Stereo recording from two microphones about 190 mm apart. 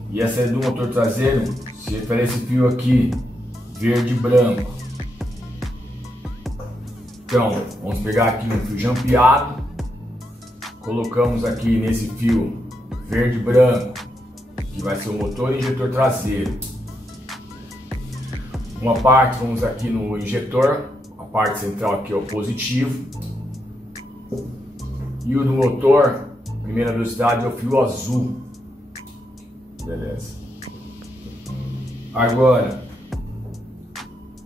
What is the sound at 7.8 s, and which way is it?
Speech, 10° right (ahead or behind).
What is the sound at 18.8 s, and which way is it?
Speech, 15° right (ahead or behind).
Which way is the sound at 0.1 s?
5° right (ahead or behind).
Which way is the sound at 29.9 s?
10° right (ahead or behind).